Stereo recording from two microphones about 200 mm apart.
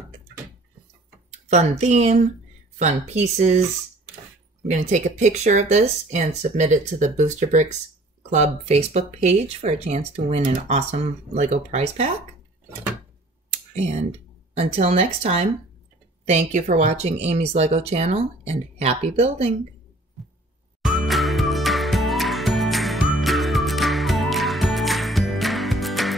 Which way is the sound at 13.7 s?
35° right (ahead or behind).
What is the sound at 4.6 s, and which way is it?
Speech, 35° right (ahead or behind).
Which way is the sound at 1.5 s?
35° right (ahead or behind).